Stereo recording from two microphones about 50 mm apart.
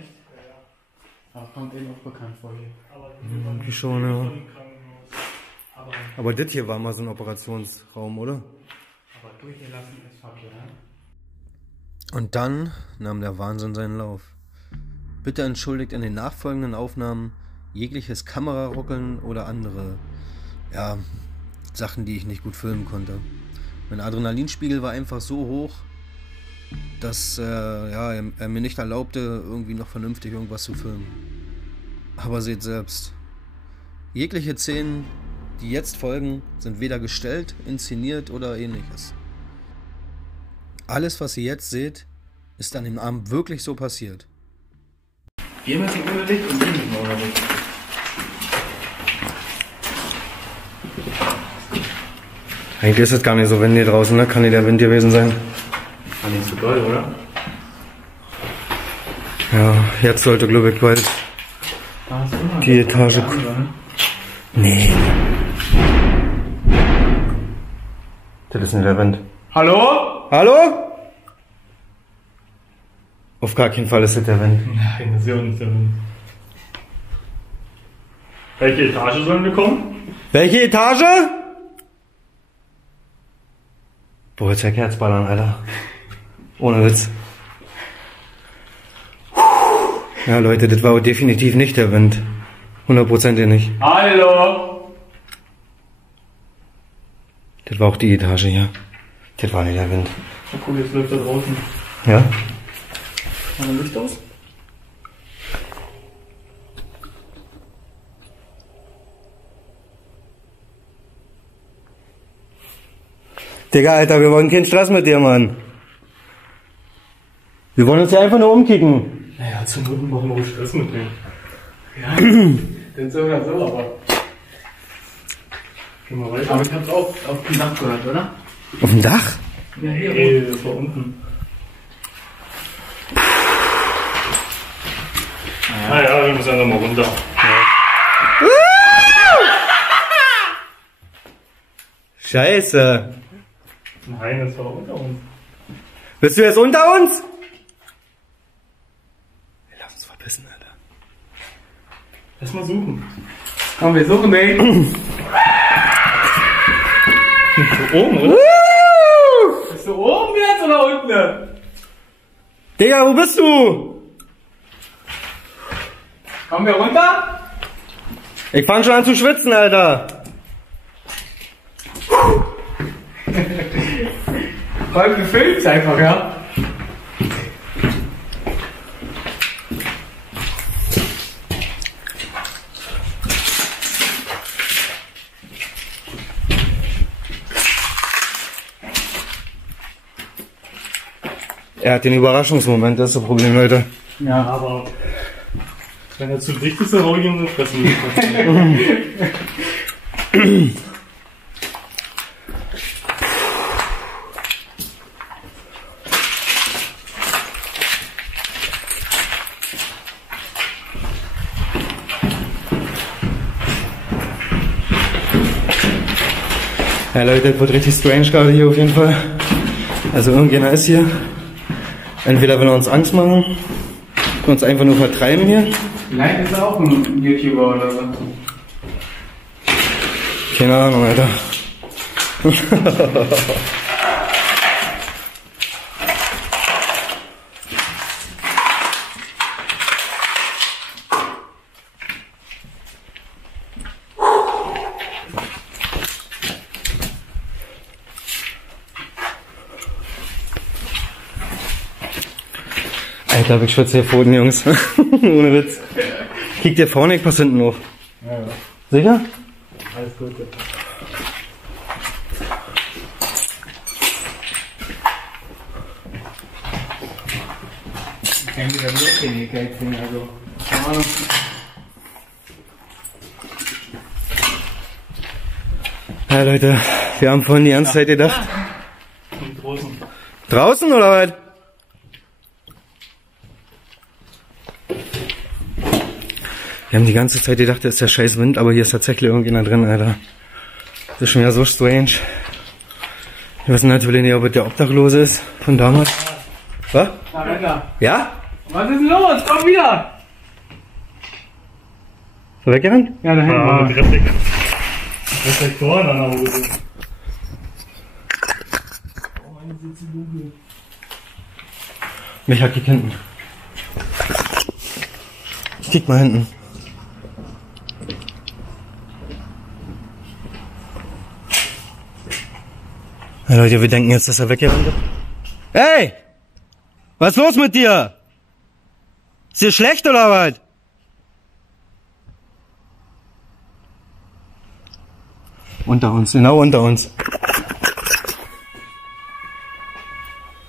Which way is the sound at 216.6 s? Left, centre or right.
Left.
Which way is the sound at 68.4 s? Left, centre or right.
Left.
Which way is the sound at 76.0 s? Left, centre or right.
Right.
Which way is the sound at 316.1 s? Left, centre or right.
Left.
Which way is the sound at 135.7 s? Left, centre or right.
Centre.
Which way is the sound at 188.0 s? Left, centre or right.
Right.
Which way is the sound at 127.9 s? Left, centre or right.
Left.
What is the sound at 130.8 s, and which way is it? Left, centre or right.
A man's voice, left.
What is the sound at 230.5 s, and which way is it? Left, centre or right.
Speech, left.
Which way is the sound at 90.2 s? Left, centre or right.
Left.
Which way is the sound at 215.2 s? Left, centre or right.
Right.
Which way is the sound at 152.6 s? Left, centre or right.
Left.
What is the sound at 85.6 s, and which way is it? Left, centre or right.
Speech, left.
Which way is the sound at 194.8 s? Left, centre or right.
Left.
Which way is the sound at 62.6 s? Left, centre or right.
Left.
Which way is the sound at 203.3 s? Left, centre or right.
Left.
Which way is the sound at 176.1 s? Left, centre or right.
Left.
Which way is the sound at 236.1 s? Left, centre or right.
Right.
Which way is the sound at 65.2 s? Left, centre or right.
Centre.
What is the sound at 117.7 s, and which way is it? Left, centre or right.
A man's voice, left.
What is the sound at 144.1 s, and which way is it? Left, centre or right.
Speech, centre.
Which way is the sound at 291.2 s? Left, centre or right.
Left.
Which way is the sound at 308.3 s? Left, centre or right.
Centre.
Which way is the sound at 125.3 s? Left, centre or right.
Left.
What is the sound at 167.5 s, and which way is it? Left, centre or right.
Dog, right.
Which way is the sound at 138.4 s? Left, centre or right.
Left.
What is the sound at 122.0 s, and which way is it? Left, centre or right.
A man's voice, left.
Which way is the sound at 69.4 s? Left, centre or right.
Left.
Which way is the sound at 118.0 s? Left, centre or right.
Left.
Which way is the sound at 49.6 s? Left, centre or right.
Left.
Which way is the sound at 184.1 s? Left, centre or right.
Centre.